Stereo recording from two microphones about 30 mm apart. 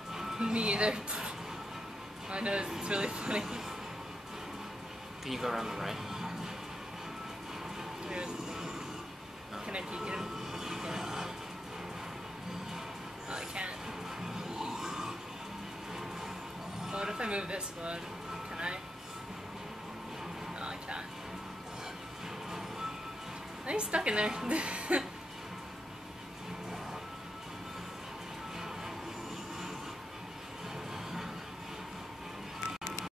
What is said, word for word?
Me either. I know, it's really funny. Can you go around the right? There's... Oh. Can I peek at him? Yeah. Oh, I can't. What if I move this blood? Can I? No, I can't. Oh, he's stuck in there.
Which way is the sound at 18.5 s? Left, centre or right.
Right.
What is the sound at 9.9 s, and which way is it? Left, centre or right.
Train, right.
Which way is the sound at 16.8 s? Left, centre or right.
Right.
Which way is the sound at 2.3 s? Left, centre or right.
Right.